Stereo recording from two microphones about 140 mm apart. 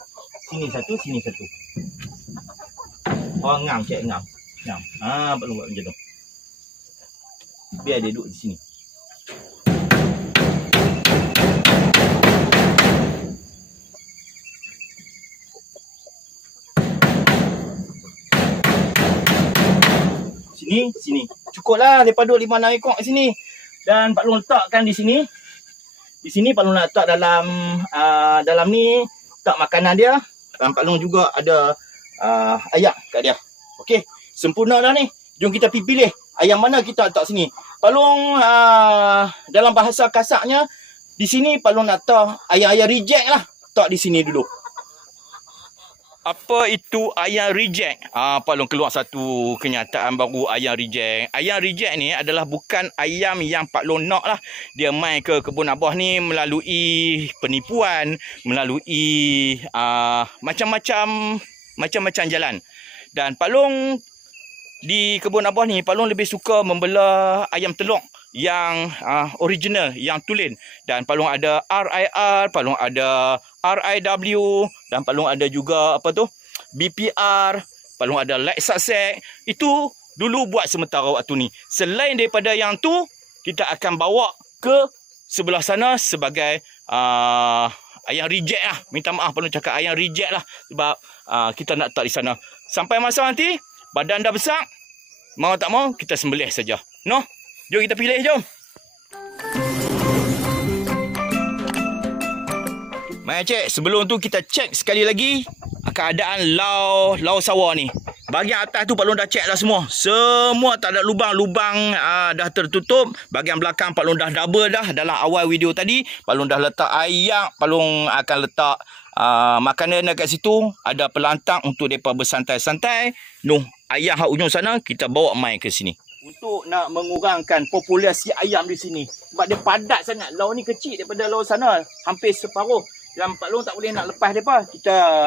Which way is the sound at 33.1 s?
45° right (ahead or behind).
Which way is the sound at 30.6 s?
50° right (ahead or behind).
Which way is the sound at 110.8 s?
Centre (ahead or behind).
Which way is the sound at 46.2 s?
Centre (ahead or behind).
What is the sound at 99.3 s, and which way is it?
Music, centre (ahead or behind).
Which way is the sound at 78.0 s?
5° right (ahead or behind).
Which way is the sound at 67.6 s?
10° right (ahead or behind).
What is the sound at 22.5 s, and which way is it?
Speech, 40° right (ahead or behind).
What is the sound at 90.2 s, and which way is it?
Speech, 10° right (ahead or behind).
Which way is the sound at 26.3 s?
15° right (ahead or behind).